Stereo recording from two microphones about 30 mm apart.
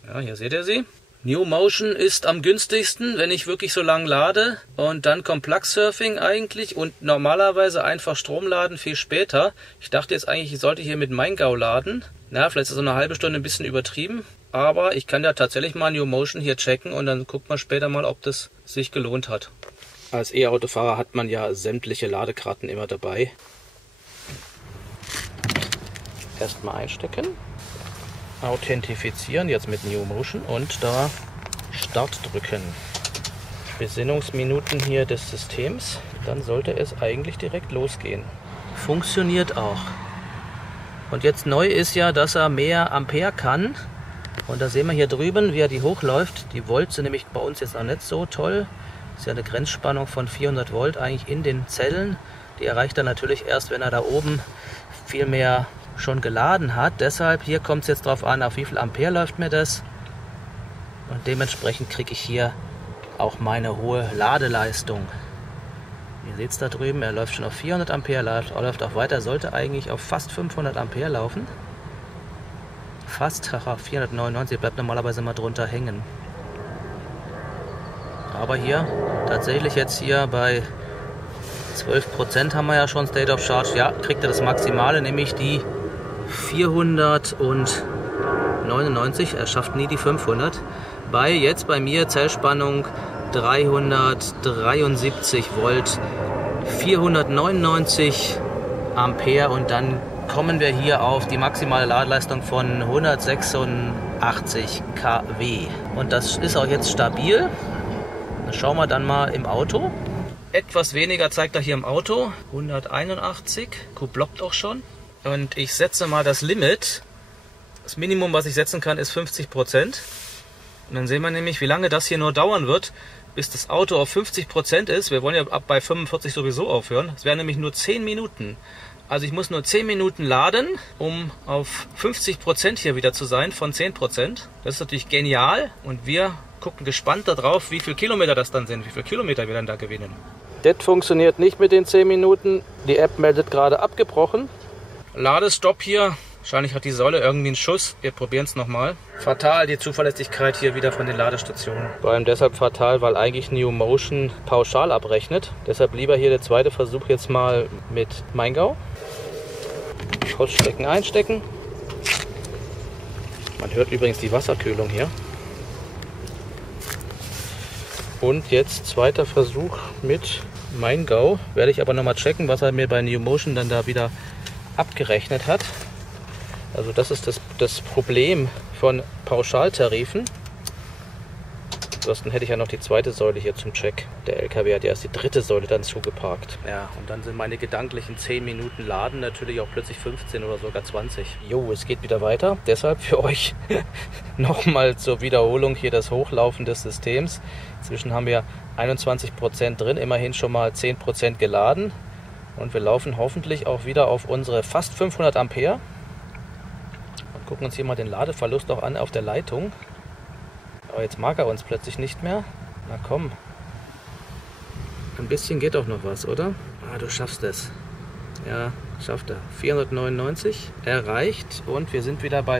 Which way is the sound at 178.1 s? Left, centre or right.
Centre.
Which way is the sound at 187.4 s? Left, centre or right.
Right.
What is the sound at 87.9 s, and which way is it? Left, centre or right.
Vehicle, right.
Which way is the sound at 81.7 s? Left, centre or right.
Centre.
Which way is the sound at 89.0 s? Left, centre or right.
Centre.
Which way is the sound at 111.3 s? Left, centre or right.
Centre.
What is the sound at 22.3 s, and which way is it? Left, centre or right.
Speech, centre.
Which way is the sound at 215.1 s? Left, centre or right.
Centre.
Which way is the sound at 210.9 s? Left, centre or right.
Centre.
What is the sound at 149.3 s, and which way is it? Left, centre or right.
Speech, centre.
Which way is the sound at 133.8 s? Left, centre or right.
Centre.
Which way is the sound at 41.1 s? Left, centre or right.
Centre.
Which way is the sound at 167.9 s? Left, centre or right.
Centre.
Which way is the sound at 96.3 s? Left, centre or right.
Centre.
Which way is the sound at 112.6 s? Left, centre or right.
Centre.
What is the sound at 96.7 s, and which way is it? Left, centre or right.
A man's voice, centre.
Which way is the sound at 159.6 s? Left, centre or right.
Centre.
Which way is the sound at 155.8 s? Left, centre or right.
Centre.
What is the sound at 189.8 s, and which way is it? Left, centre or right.
Speech, right.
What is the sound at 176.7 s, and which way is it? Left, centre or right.
Speech, centre.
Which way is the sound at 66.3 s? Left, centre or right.
Centre.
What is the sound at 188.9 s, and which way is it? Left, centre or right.
Speech, right.